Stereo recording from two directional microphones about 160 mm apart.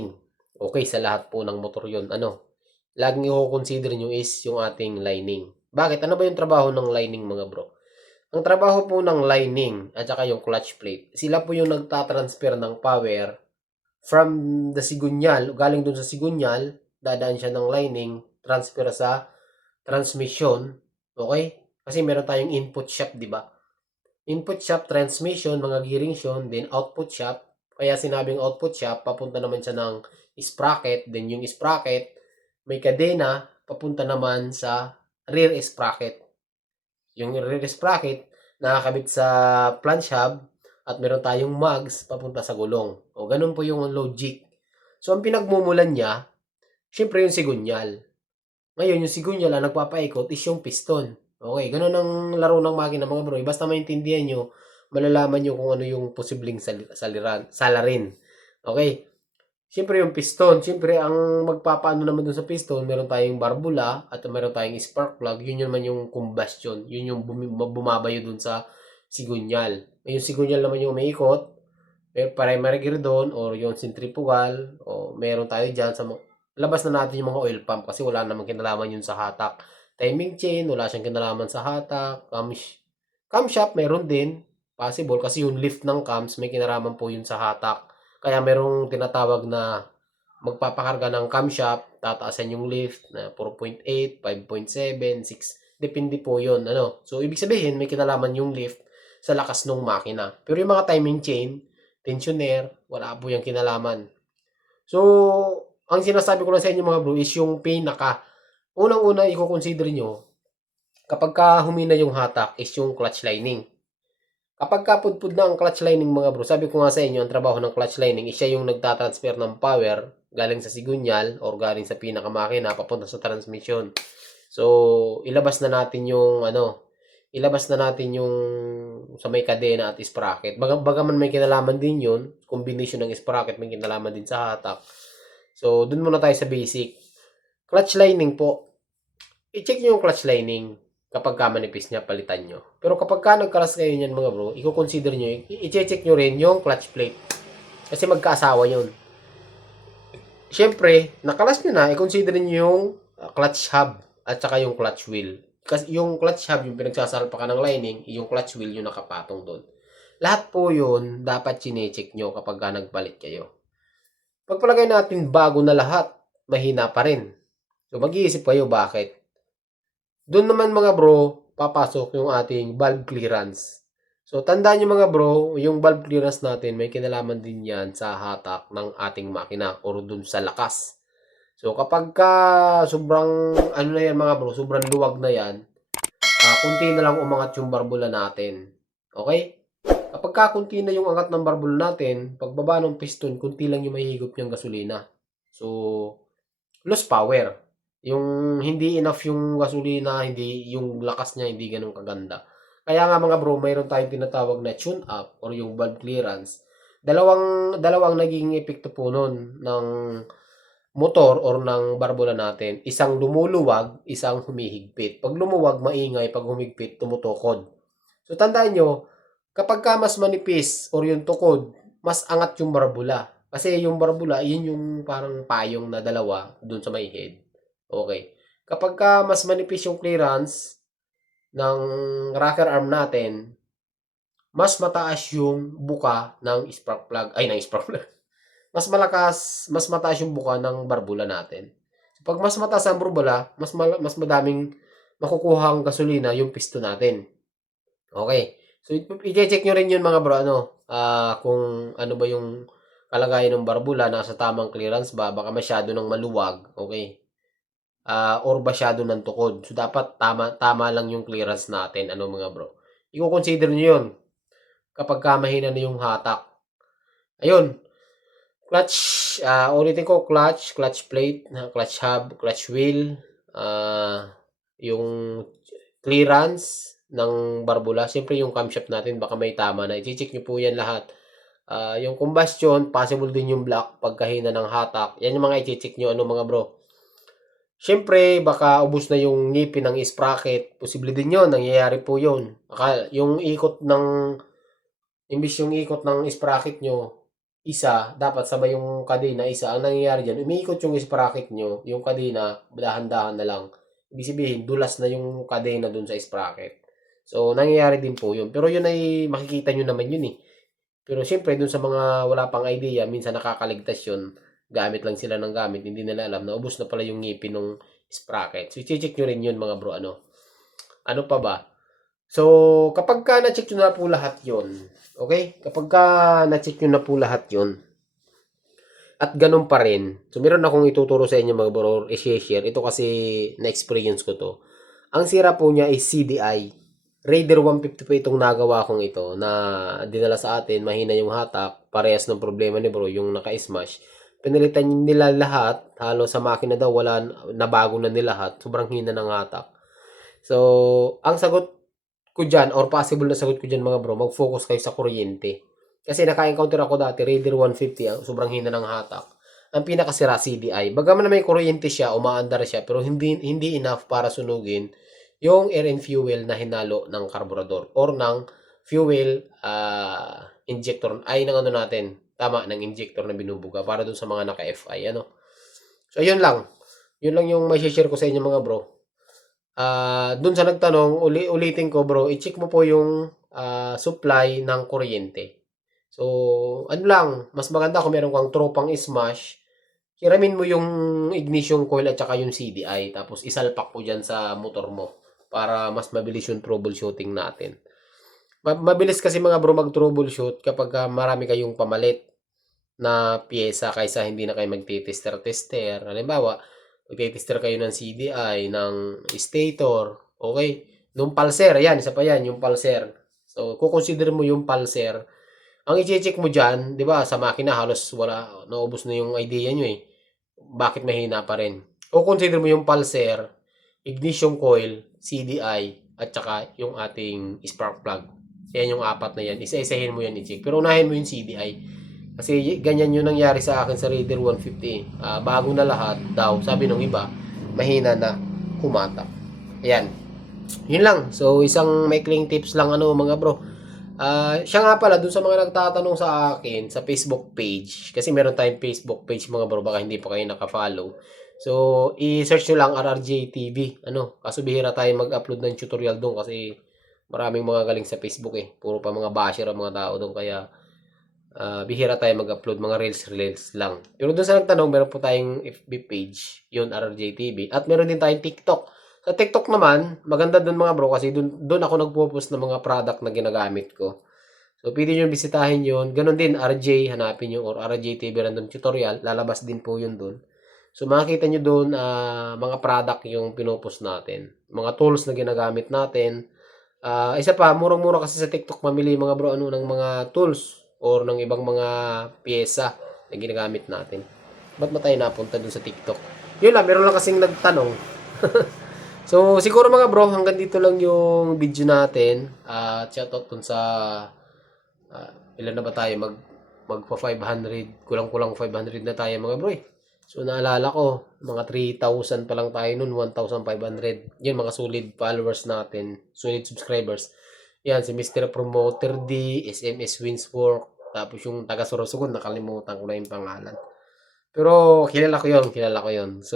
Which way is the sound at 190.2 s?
10° right (ahead or behind).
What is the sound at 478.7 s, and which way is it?
Speech, 10° right (ahead or behind).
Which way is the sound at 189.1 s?
10° right (ahead or behind).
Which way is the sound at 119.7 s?
5° right (ahead or behind).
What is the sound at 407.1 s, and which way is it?
Speech, centre (ahead or behind).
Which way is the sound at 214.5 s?
15° right (ahead or behind).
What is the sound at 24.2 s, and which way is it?
Speech, 10° right (ahead or behind).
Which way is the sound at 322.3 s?
10° right (ahead or behind).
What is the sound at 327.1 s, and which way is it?
Speech, 5° left (ahead or behind).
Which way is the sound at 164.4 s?
10° right (ahead or behind).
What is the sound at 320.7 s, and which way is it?
Computer keyboard, 10° right (ahead or behind).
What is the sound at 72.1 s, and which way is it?
Speech, 10° right (ahead or behind).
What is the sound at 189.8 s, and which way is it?
Cough, centre (ahead or behind).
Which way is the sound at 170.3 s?
5° right (ahead or behind).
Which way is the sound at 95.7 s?
10° right (ahead or behind).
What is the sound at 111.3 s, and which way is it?
Speech, 10° right (ahead or behind).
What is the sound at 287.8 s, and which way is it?
Speech, 5° right (ahead or behind).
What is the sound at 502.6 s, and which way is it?
Speech, centre (ahead or behind).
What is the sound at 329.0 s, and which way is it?
Speech, 10° right (ahead or behind).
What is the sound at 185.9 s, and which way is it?
Bell, centre (ahead or behind).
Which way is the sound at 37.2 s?
10° right (ahead or behind).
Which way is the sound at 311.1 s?
10° right (ahead or behind).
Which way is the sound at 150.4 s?
5° right (ahead or behind).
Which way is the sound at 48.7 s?
10° right (ahead or behind).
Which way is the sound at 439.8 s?
Centre (ahead or behind).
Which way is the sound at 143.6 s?
10° right (ahead or behind).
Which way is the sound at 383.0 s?
5° right (ahead or behind).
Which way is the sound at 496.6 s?
15° right (ahead or behind).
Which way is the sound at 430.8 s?
Centre (ahead or behind).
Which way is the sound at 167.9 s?
5° right (ahead or behind).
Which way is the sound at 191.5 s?
10° right (ahead or behind).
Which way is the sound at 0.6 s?
10° right (ahead or behind).